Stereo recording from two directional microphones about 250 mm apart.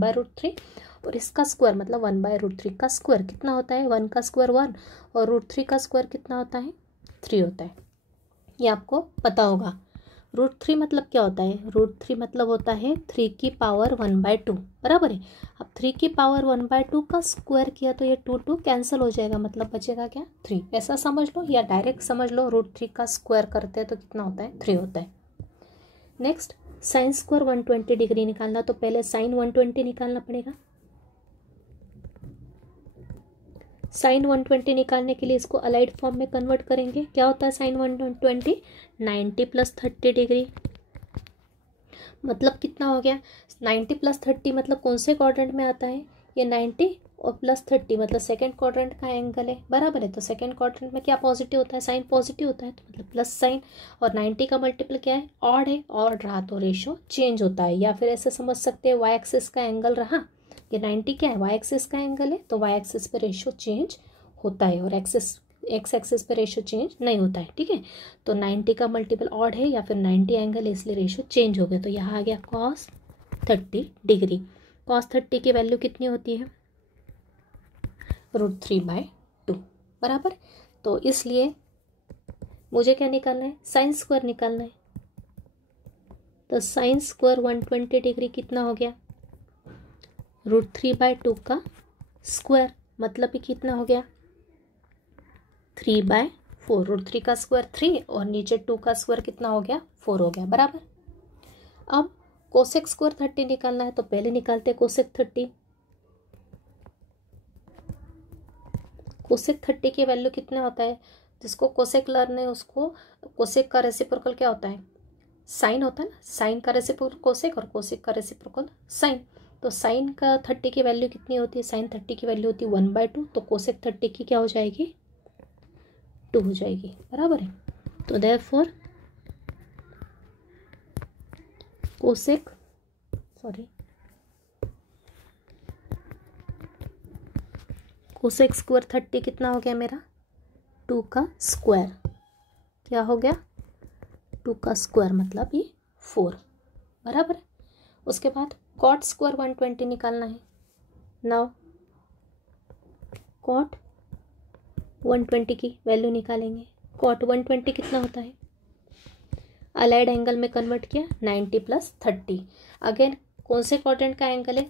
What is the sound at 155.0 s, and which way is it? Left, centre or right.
A woman's voice, centre.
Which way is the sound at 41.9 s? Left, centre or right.
Centre.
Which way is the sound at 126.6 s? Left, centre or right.
Centre.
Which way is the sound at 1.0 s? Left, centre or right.
Centre.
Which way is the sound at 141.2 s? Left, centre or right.
Centre.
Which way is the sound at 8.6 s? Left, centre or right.
Centre.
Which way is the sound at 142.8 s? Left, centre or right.
Centre.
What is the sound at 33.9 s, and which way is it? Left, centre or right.
Speech, centre.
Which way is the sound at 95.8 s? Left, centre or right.
Centre.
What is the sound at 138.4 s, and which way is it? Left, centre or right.
A woman's voice, centre.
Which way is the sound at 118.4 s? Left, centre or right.
Left.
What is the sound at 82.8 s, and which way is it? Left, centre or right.
A woman's voice, centre.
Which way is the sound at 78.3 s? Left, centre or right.
Centre.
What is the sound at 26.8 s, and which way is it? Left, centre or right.
Speech, centre.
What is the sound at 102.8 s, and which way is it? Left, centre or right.
Speech, centre.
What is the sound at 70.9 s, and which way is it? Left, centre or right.
A woman's voice, centre.